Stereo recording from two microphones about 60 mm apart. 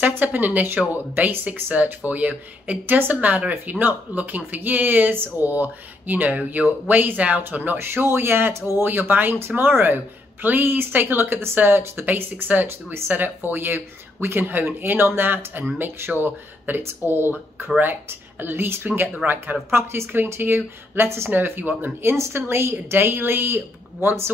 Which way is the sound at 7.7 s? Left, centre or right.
Right.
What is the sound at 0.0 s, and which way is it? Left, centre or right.
Speech, right.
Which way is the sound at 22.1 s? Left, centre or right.
Right.